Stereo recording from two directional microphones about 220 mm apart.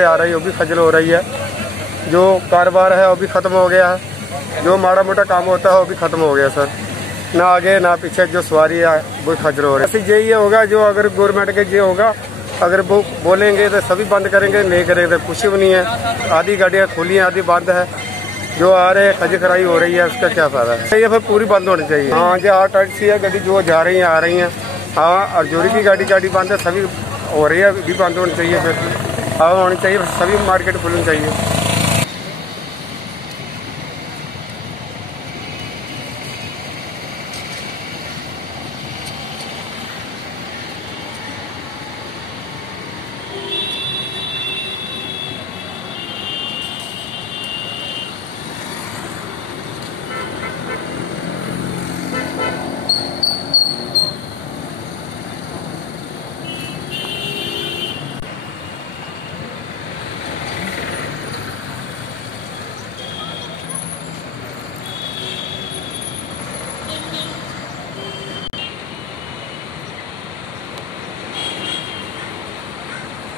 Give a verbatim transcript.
आ रही है वो भी खजल हो रही है, जो कारोबार है वो भी ख़त्म हो गया है, जो माड़ा मोटा काम होता है वो भी ख़त्म हो गया सर, ना आगे ना पीछे जो सवारी है वो खजल हो रही है। ऐसे यही होगा जो अगर गवर्नमेंट के ये होगा, अगर वो बोलेंगे तो सभी बंद करेंगे, नहीं करेंगे तो कुछ भी नहीं है। आधी गाड़ियाँ खुली हैं, आधी बंद है, जो आ रहे हैं खजी खराई हो रही है, उसका क्या फायदा है। ये फिर पूरी बंद होनी चाहिए। हाँ जो आठ आठ सी है गाड़ी जो जा रही हैं आ रही हैं, हाँ और जोड़ी की गाड़ी गाड़ी बंद है, सभी हो रही है भी बंद होनी चाहिए, फिर हाँ होनी चाहिए, सभी मार्केट खुलनी चाहिए।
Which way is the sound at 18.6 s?
5° right (ahead or behind).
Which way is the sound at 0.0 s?
5° right (ahead or behind).